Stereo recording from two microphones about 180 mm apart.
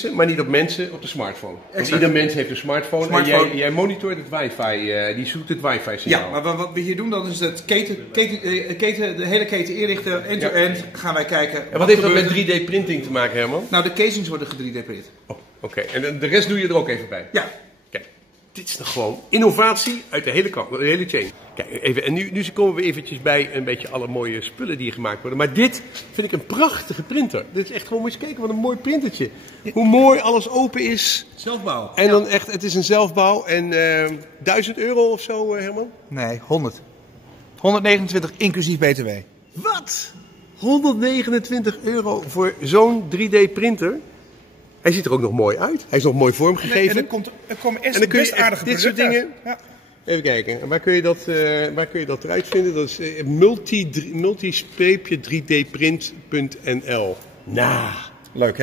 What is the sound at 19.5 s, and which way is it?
Speech, 10° left (ahead or behind).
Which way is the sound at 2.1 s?
5° left (ahead or behind).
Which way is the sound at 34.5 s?
35° left (ahead or behind).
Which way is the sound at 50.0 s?
30° left (ahead or behind).